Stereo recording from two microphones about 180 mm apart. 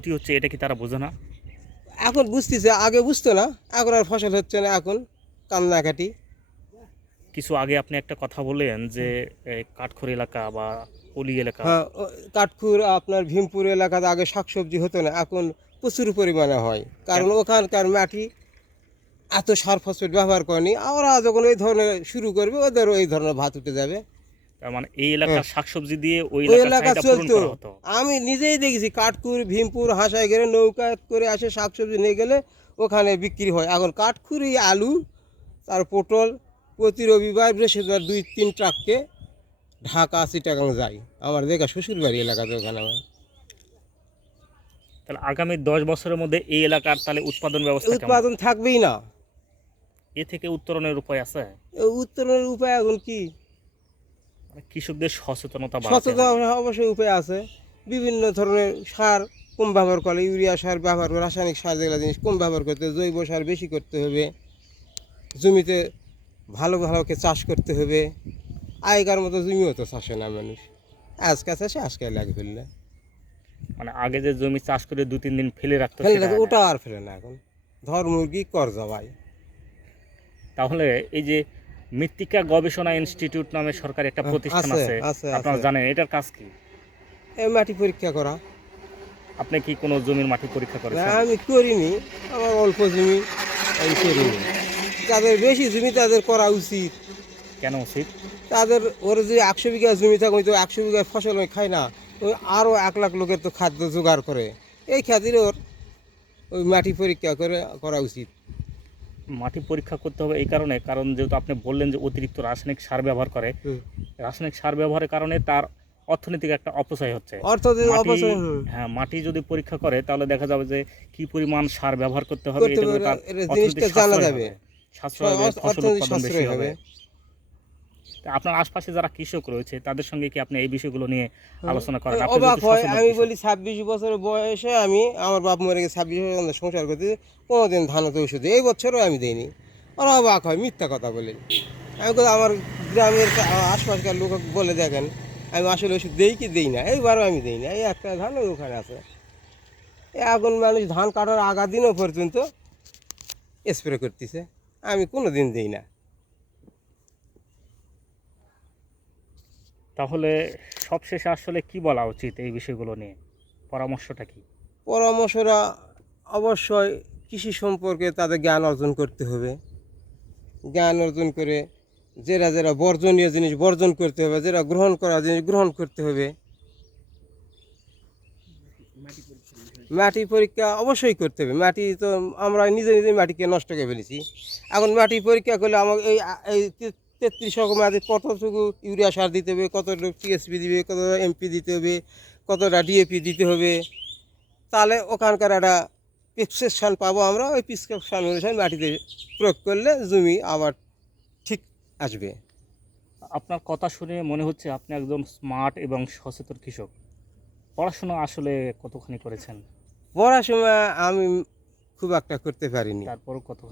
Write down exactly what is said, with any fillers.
ক্ষতি হচ্ছে, এটা কি তারা বোঝে না? এখন বুঝতেছে, আগে বুঝতো না, এখন আর ফসল হচ্ছে না, এখন কান্নাকাটি। কিছু আগে আপনি একটা কথা বললেন যে কাঠখোর এলাকা বা পলি এলাকা, হ্যাঁ কাঠখোর আপনার ভীমপুর এলাকাতে আগে শাকসবজি হতো না, এখন প্রচুর পরিমাণে হয়, কারণ ওখানকার মাটি এত সার ফসফেট ব্যবহার করেনি। ওরা যখন এই ধরনের শুরু করবে ওদেরও এই ধরনের ভাত উঠে যাবে। তার মানে এই এলাকার শাকসবজি দিয়ে ওই এলাকা চলতো। আমি নিজেই দেখেছি কাঠখোর ভীমপুর হাসায় গেলে নৌকা করে আসে শাকসবজি নিয়ে গেলে ওখানে বিক্রি হয়। এখন কাঠখোরই আলু তার পটল প্রতি রবিবার বৃহস্পতিবার দুই তিন ট্রাককে ঢাকা চিটাগাং যায়। আমার দেখা শ্বশুর বাড়ি এলাকাতে ওখানে। আমার তাহলে আগামী দশ বছরের মধ্যে এই এলাকার তাহলে উৎপাদন ব্যবস্থা উৎপাদন থাকবেই না। এ থেকে উত্তরণের উপায় আছে? উত্তরণের উপায় এখন কি? কৃষকদের সচেতনতা সচেতনতা অবশ্যই উপায় আছে। বিভিন্ন ধরনের সার কম ব্যবহার করে, ইউরিয়া সার ব্যবহার করে, রাসায়নিক সার যেগুলো জিনিস কম ব্যবহার করতে, জৈব সার বেশি করতে হবে, জমিতে ভালো ভালোকে চাষ করতে হবে। আগেকার মতো জমিও তো চাষে না মানুষ, আজকে চাষে আজকে লাগে ফেললে। মানে আগে যে জমি চাষ করে দু তিন দিন ফেলে রাখতো ওটা আর ফেলে না, এখন ধর মুরগি কর জবাই। তাহলে এই যে মৃত্তিকা গবেষণা ইনস্টিটিউট নামে সরকারি একটা প্রতিষ্ঠান আছে, আপনারা জানেন, এটার কাজ কি? এই মাটি পরীক্ষা করা। আপনি কি কোনো জমির মাটি পরীক্ষা করেছেন? আমি করিনি, আমার অল্প জমি, আমি করিনি। যাদের বেশি জমি তাদের করা উচিত। কেন উচিত? তাদের ওর যদি একশো বিঘা জমি থাকে ওই তো একশো বিঘার ফসল ওই খায় না, ওই আরও এক লাখ লোকের তো খাদ্য জোগাড় করে। এই খাতিরে ওর ওই মাটি পরীক্ষা করে করা উচিত। মাটি পরীক্ষা করতে হবে এই কারণে, কারণ যেহেতু আপনি বললেন যে অতিরিক্ত রাসায়নিক সার ব্যবহার করে, রাসায়নিক সার ব্যবহারের কারণে তার অর্থনৈতিক একটা অপচয় হচ্ছে। হ্যাঁ, মাটি যদি পরীক্ষা করে তাহলে দেখা যাবে যে কি পরিমাণ সার ব্যবহার করতে হবে, জানা যাবে, সাশ্রয় হবে, ফসল উৎপাদন বেশি হবে। আপনার আশপাশে যারা কৃষক রয়েছে তাদের সঙ্গে কি আপনি এই বিষয়গুলো নিয়ে আলোচনা করেন? অবাক হয়, আমি বলি ছাব্বিশ বছর বয়সে আমি, আমার বাপ মরে গেছে ছাব্বিশ বছর সংসার করতে, কোনোদিন ধানত ওষুধ এই বছরও আমি দিইনি। ওরা অবাক হয়, মিথ্যা কথা বলে। আমি আমার গ্রামের আশপাশকার লোক বলে দেখেন আমি আসলে ওষুধ দিই কি দিই না, এইবারও আমি দিই না। এই একটা ধান ওখানে আছে, এখন মানুষ ধান কাটার আগা দিনও পর্যন্ত স্প্রে করতেছে, আমি কোনো দিন দিই না। তাহলে সবশেষে আসলে কি বলা উচিত এই বিষয়গুলো নিয়ে, পরামর্শটা কি? পরামর্শরা অবশ্যই কৃষি সম্পর্কে তাদের জ্ঞান অর্জন করতে হবে। জ্ঞান অর্জন করে যেটা যেটা বর্জনীয় জিনিস বর্জন করতে হবে, যেটা গ্রহণ করা জিনিস গ্রহণ করতে হবে। মাটি পরীক্ষা অবশ্যই করতে হবে। মাটি তো আমরা নিজে নিজে মাটিকে নষ্ট করে ফেলেছি। এখন মাটি পরীক্ষা করলে আমাকে এই এই তেত্রিশ রকম কতটুকু ইউরিয়া সার দিতে হবে, কতটুকু টিএসপি দিবে, কতটা এমপি দিতে হবে, কতটা ডিএপি দিতে হবে, তাহলে ওখানকার একটা প্রেসক্রিপশন পাবো আমরা। ওই প্রেসক্রিপশন অনুসারে মাটিতে প্রয়োগ করলে জমি আবার ঠিক আসবে। আপনার কথা শুনে মনে হচ্ছে আপনি একদম স্মার্ট এবং সচেতন কৃষক। পড়াশোনা আসলে কতখানি করেছেন? পড়াশোনা আমি খুব একটা করতে পারিনি, তারপরও কত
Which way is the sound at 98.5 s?
20° left (ahead or behind).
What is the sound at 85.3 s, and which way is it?
Speech, 15° right (ahead or behind).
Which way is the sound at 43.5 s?
25° left (ahead or behind).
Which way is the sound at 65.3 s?
25° left (ahead or behind).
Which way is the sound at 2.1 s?
15° left (ahead or behind).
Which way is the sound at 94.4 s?
50° left (ahead or behind).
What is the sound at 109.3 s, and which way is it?
Speech, 20° right (ahead or behind).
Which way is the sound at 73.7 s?
15° right (ahead or behind).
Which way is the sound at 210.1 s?
15° left (ahead or behind).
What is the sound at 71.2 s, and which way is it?
Speech, 20° left (ahead or behind).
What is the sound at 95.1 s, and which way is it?
Speech, 15° left (ahead or behind).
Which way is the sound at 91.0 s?
15° left (ahead or behind).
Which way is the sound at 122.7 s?
20° left (ahead or behind).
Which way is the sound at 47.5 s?
15° right (ahead or behind).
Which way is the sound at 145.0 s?
30° left (ahead or behind).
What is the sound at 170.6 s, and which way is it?
Speech, 25° left (ahead or behind).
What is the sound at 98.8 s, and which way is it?
A man's voice, 35° left (ahead or behind).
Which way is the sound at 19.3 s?
25° left (ahead or behind).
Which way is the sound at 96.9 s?
35° left (ahead or behind).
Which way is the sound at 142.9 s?
15° left (ahead or behind).